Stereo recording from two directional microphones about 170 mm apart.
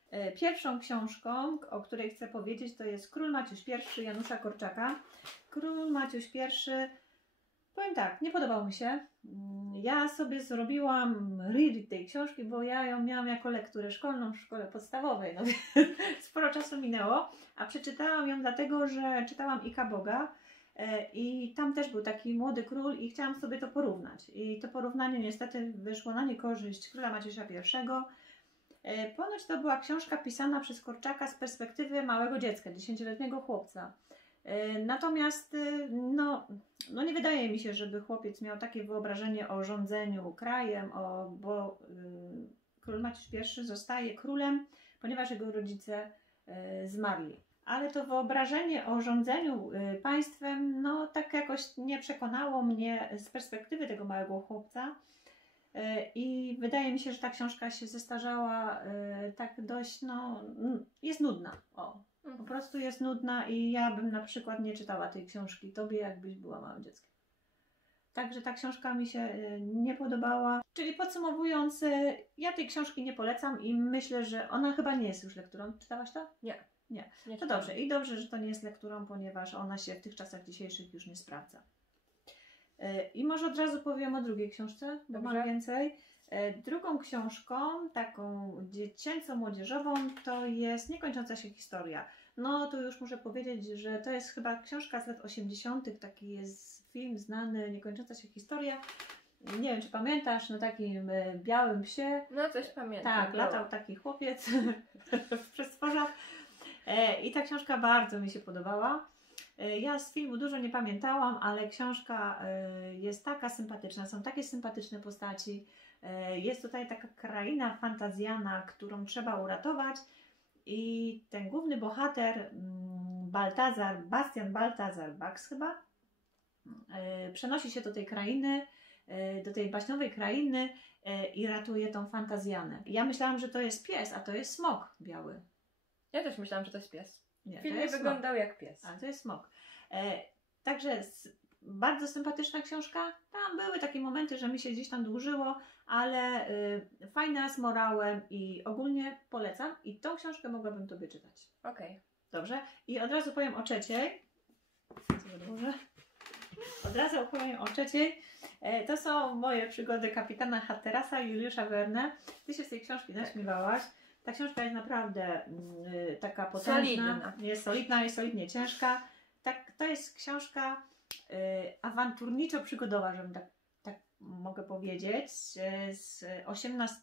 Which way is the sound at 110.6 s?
20° left (ahead or behind).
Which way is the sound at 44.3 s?
20° left (ahead or behind).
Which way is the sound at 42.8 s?
20° left (ahead or behind).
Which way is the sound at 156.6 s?
10° right (ahead or behind).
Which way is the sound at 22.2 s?
20° left (ahead or behind).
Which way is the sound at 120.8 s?
25° left (ahead or behind).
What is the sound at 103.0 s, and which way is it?
Speech, 20° left (ahead or behind).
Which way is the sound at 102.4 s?
10° right (ahead or behind).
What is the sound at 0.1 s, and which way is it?
A woman's voice, 20° left (ahead or behind).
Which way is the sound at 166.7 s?
10° right (ahead or behind).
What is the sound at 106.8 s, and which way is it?
Speech, 25° left (ahead or behind).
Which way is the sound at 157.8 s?
25° left (ahead or behind).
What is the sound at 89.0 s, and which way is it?
Speech, 25° left (ahead or behind).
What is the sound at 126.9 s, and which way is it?
Speech, 25° left (ahead or behind).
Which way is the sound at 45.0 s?
20° left (ahead or behind).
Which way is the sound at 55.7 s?
20° left (ahead or behind).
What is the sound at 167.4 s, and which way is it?
Speech, 25° left (ahead or behind).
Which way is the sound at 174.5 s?
25° left (ahead or behind).